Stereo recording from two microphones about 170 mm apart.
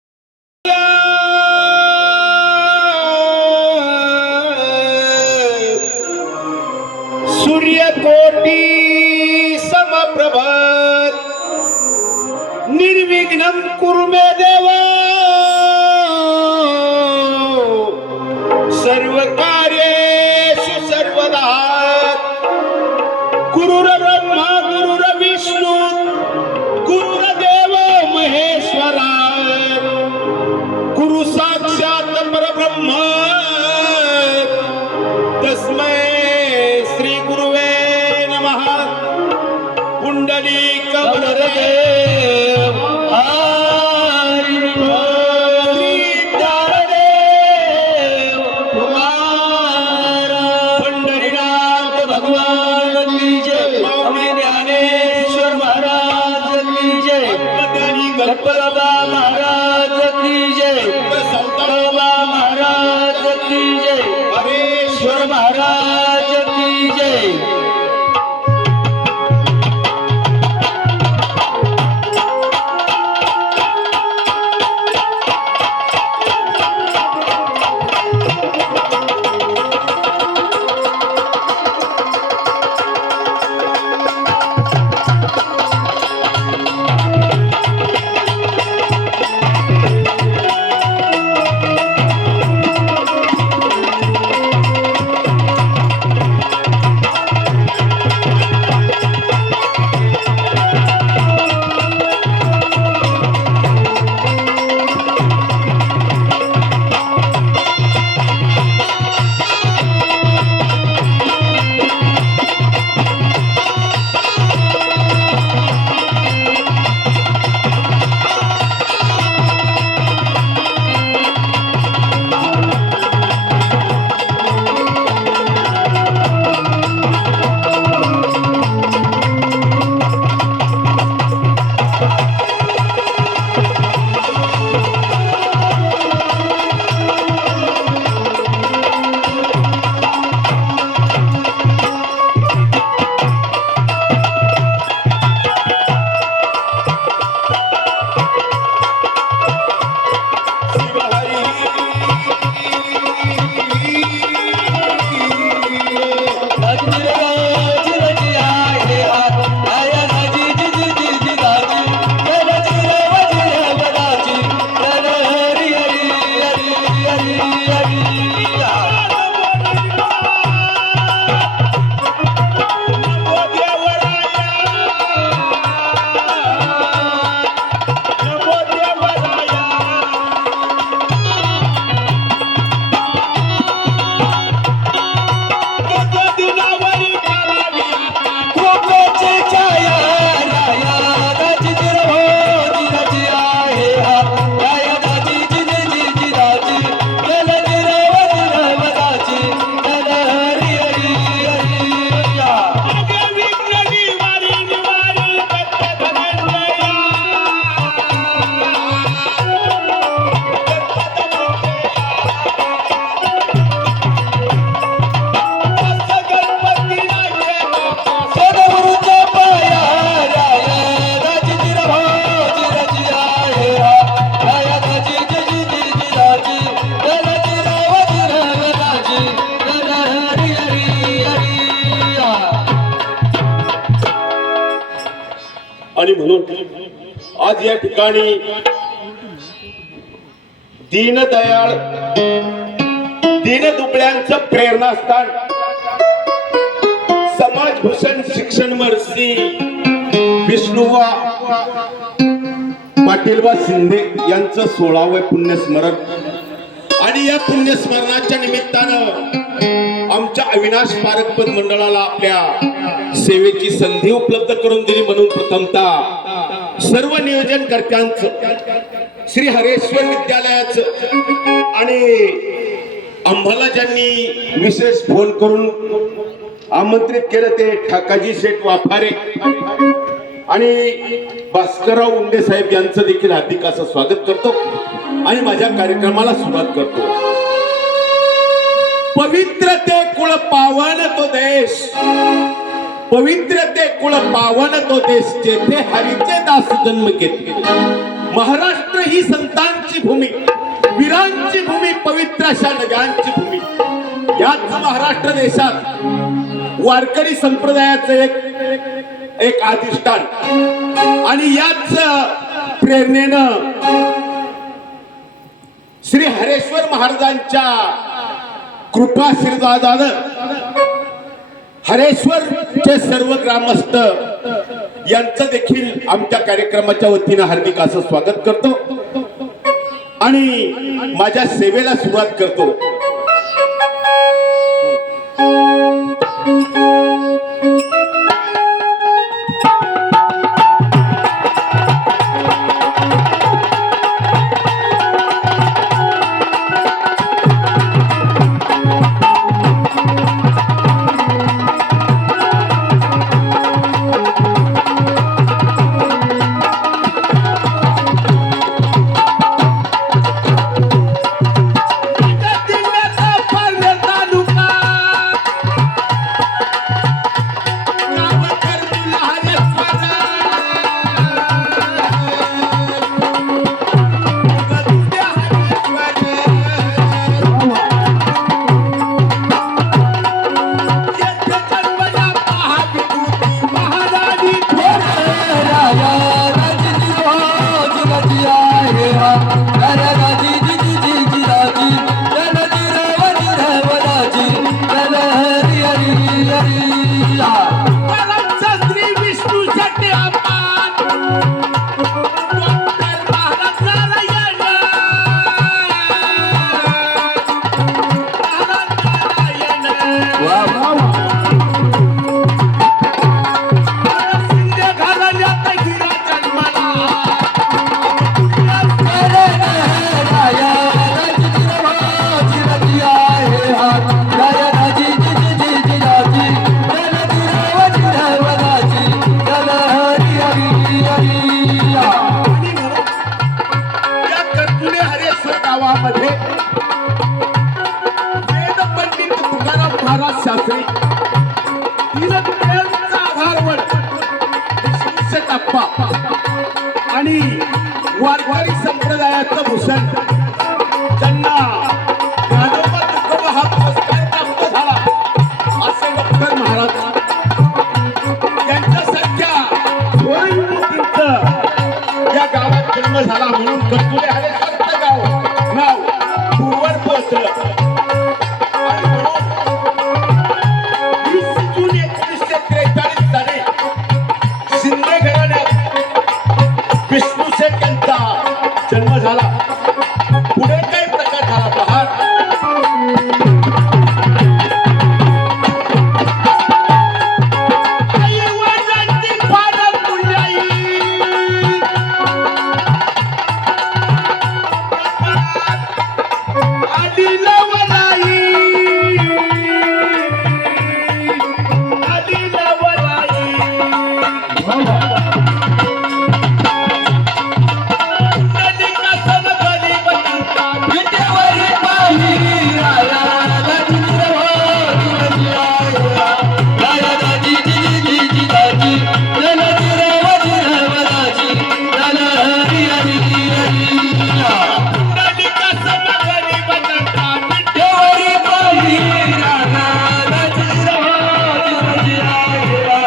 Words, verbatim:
सूर्यकोटि समप्रभ निर्विघ्नं कुरु मे देव सर्व कार्येषु सर्वदा गुरुर्ब्रह्मा गुरुर्विष्णु गुरुर्देव महेश्वरा गुरु साक्षात् परब्रह्म तस्मै श्री गुरुवे नमः। पुंडलीक वरदे महाराज की जय, संतोबा महाराज की जय, हरेश्वर महाराज की जय। आणि म्हणून आज या ठिकाणी दीनदयाळ दीनदुबळ्यांचं प्रेरणास्थान समाजभूषण शिक्षण महर्षी विष्णुवा पाटीलबा शिंदे यांचं सोळावं पुण्यस्मरण आणि या पुण्यस्मरणाच्या निमित्तानं आमच्या अविनाश पारखपद मंडळाला आपल्या सेवेची संधी उपलब्ध करून दिली म्हणून प्रथमतः सर्व नियोजनकर्त्यांचं श्री हरेश्वर विद्यालयाचं आणि आम्हाला ज्यांनी विशेष फोन करून आमंत्रित केलं ते ठाकाजी शेठ वाफारे आणि भास्करराव उंडे साहेब यांचं देखील हार्दिक असं स्वागत करतो आणि माझ्या कार्यक्रमाला सुरुवात करतो. पवित्र ते कुळ पावन तो देश, पवित्र ते कुळ पावन तो देश जेथे हरीचे दास जन्म घेतले. महाराष्ट्र ही संतांची भूमी, वीरांची भूमी, पवित्र अशा नद्यांची भूमी. याच महाराष्ट्र देशात वारकरी संप्रदायाचं एक एक अधिष्ठान आणि याच प्रेरणेनं श्री हरेश्वर महाराजांच्या कृपा आशीर्वादानं हरेश्वरचे सर्व ग्रामस्थ यांचं देखील आमच्या कार्यक्रमाच्या वतीनं हार्दिक असं स्वागत करतो आणि माझ्या सेवेला सुरुवात करतो. आणि वारकरी संप्रदायाचं भूषण ज्यांना ज्ञानोबा तुकोबा हा पुरस्कार प्राप्त झाला असे डॉक्टर महाराज यांच्यासारख्या या गावात जन्म झाला म्हणून कस्तुरे हरेश्वरचं गाव नाव पूर्वर पोहोचलं. आणि म्हणून वीस जून एकोणीसशे त्रेचाळीस साली शिंदे घराण्यात विष्णू शेठ यांचा जन्म झाला. पुढे काही प्रकार झाला पहा.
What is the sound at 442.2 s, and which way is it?
Music, 10° right (ahead or behind).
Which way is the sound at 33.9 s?
40° right (ahead or behind).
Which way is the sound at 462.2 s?
20° right (ahead or behind).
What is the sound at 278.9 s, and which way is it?
A man's voice, 35° right (ahead or behind).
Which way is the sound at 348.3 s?
10° right (ahead or behind).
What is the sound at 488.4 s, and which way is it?
Music, 5° left (ahead or behind).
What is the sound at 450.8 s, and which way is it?
Music, 15° right (ahead or behind).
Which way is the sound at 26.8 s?
40° right (ahead or behind).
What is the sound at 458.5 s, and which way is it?
Music, 15° right (ahead or behind).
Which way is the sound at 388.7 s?
15° right (ahead or behind).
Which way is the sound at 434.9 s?
5° right (ahead or behind).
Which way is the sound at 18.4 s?
45° right (ahead or behind).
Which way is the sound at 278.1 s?
10° right (ahead or behind).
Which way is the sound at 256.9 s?
45° left (ahead or behind).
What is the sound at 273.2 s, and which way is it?
A man's voice, 35° left (ahead or behind).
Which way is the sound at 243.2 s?
Centre (ahead or behind).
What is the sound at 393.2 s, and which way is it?
Music, 15° right (ahead or behind).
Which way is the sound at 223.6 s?
35° right (ahead or behind).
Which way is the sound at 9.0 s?
45° right (ahead or behind).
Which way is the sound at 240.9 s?
35° right (ahead or behind).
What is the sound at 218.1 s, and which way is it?
Music, 35° right (ahead or behind).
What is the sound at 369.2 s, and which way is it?
Tabla, 15° right (ahead or behind).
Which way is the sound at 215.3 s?
35° right (ahead or behind).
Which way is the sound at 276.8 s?
5° right (ahead or behind).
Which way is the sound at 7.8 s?
40° right (ahead or behind).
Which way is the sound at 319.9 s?
15° right (ahead or behind).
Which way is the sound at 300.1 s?
15° right (ahead or behind).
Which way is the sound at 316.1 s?
15° right (ahead or behind).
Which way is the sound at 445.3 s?
10° right (ahead or behind).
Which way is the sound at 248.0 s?
30° right (ahead or behind).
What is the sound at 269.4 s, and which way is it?
Music, 65° left (ahead or behind).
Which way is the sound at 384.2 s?
10° right (ahead or behind).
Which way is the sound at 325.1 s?
10° right (ahead or behind).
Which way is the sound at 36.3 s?
40° right (ahead or behind).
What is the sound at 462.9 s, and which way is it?
Music, 5° left (ahead or behind).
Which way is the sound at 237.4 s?
35° right (ahead or behind).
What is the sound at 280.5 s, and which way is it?
A man's voice, 15° right (ahead or behind).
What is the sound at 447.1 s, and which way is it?
Music, 15° right (ahead or behind).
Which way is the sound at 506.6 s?
5° right (ahead or behind).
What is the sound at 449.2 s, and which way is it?
Speech, 15° right (ahead or behind).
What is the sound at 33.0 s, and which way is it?
Music, 40° right (ahead or behind).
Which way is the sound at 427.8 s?
15° right (ahead or behind).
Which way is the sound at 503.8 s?
20° right (ahead or behind).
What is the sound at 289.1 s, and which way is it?
Speech, 15° right (ahead or behind).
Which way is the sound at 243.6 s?
Centre (ahead or behind).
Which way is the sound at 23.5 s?
40° right (ahead or behind).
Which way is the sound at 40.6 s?
40° right (ahead or behind).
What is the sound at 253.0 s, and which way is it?
Music, 25° right (ahead or behind).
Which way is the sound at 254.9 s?
20° left (ahead or behind).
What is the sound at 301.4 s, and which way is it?
A man's voice, 10° right (ahead or behind).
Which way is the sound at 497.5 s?
25° right (ahead or behind).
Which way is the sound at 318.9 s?
15° right (ahead or behind).